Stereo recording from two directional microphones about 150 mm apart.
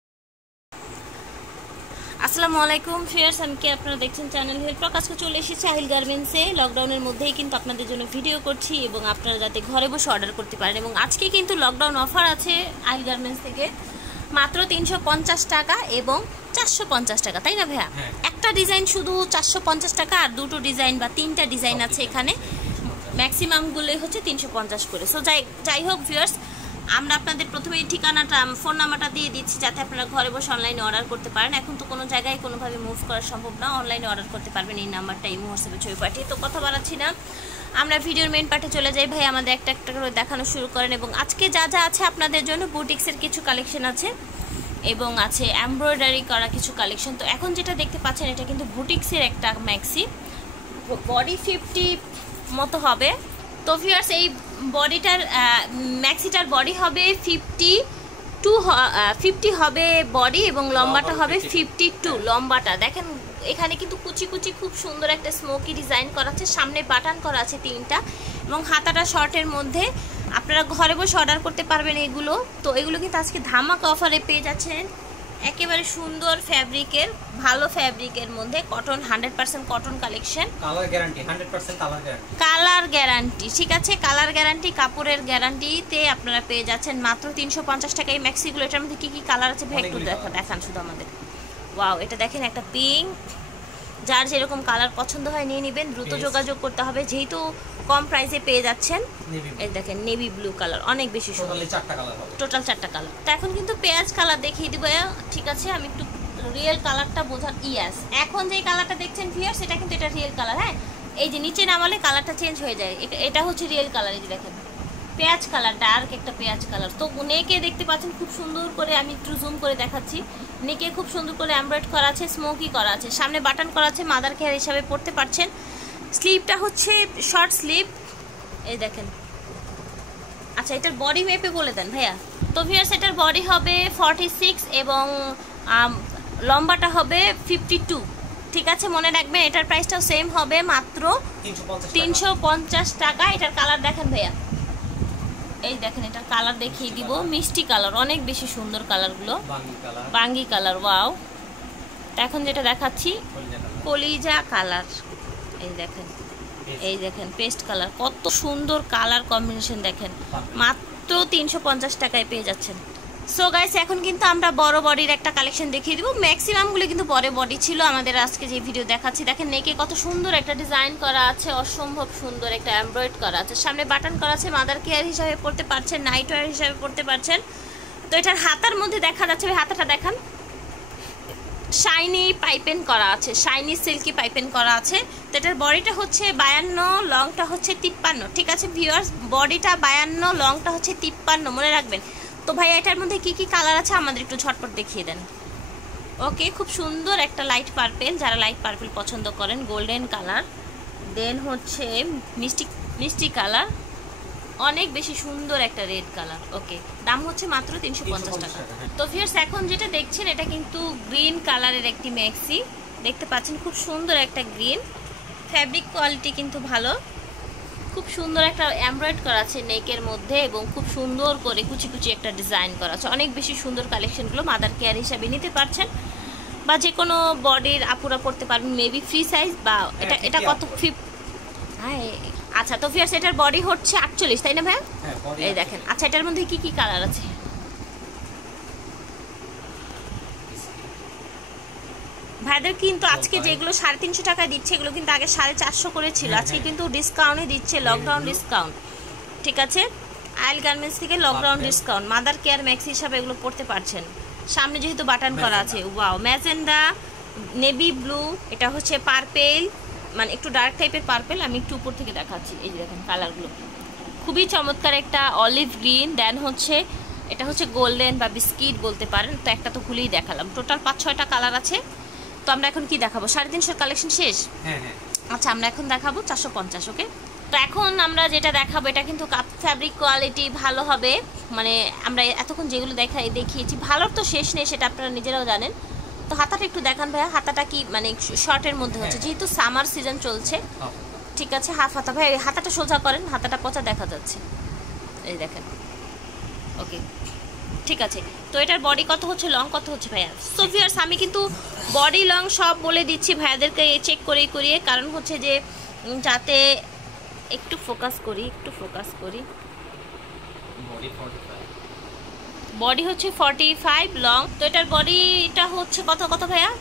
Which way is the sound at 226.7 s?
25° right (ahead or behind).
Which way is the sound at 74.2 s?
15° right (ahead or behind).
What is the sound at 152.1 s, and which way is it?
A woman's voice, 5° right (ahead or behind).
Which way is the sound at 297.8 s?
5° right (ahead or behind).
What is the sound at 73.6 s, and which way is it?
A woman's voice, 30° right (ahead or behind).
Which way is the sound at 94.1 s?
5° right (ahead or behind).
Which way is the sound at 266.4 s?
25° right (ahead or behind).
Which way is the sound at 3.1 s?
35° right (ahead or behind).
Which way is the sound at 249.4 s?
10° right (ahead or behind).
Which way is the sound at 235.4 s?
10° right (ahead or behind).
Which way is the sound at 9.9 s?
15° right (ahead or behind).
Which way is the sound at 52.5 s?
15° right (ahead or behind).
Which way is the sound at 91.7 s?
Centre (ahead or behind).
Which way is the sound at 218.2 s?
5° right (ahead or behind).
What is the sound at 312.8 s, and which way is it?
Speech, 5° right (ahead or behind).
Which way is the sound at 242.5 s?
10° right (ahead or behind).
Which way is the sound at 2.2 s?
5° right (ahead or behind).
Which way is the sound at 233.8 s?
30° right (ahead or behind).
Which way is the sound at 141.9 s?
Centre (ahead or behind).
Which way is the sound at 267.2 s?
10° right (ahead or behind).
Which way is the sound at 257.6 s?
20° right (ahead or behind).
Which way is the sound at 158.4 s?
5° left (ahead or behind).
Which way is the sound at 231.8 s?
15° right (ahead or behind).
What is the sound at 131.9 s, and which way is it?
A woman's voice, 5° right (ahead or behind).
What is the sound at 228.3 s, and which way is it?
Speech, 30° right (ahead or behind).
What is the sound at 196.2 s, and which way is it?
A woman's voice, centre (ahead or behind).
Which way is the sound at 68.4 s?
Centre (ahead or behind).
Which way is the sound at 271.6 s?
5° right (ahead or behind).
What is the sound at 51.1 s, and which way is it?
Speech, 25° right (ahead or behind).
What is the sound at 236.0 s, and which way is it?
A woman's voice, 25° right (ahead or behind).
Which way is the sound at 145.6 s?
Centre (ahead or behind).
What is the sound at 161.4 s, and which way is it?
A woman's voice, 15° right (ahead or behind).